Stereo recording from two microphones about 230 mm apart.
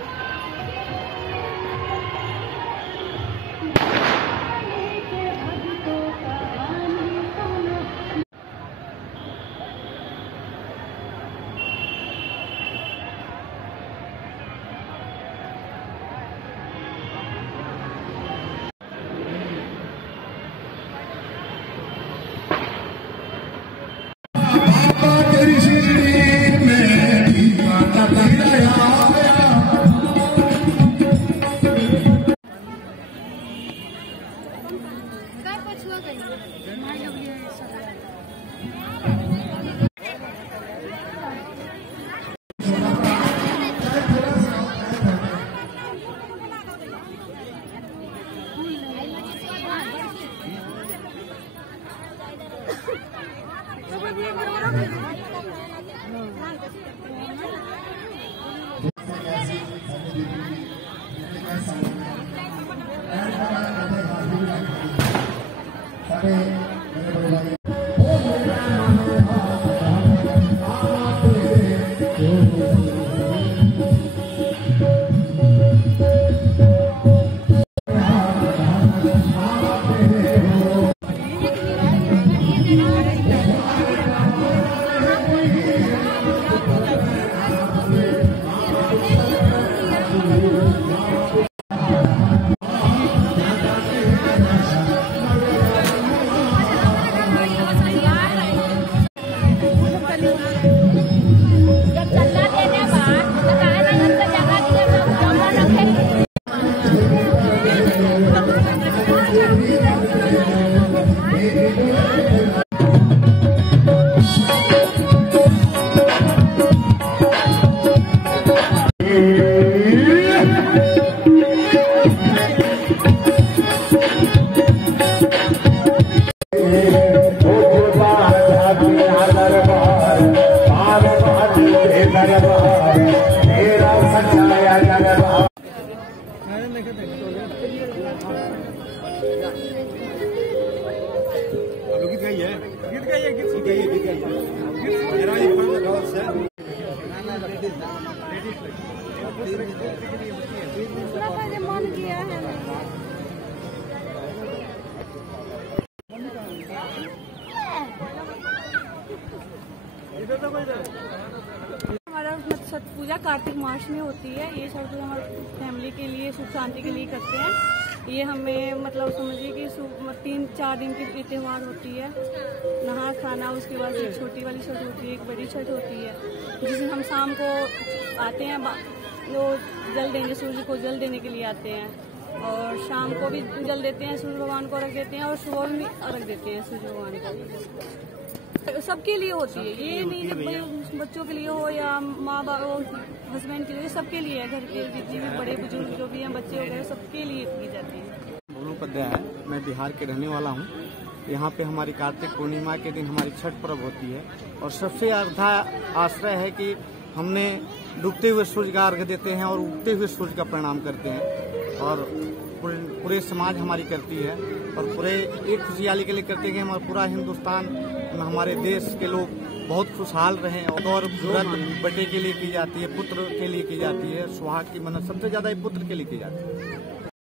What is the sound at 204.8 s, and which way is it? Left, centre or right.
A man's voice, right.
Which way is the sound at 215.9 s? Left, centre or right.
Right.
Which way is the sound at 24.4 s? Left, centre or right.
Right.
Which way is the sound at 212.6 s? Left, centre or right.
Centre.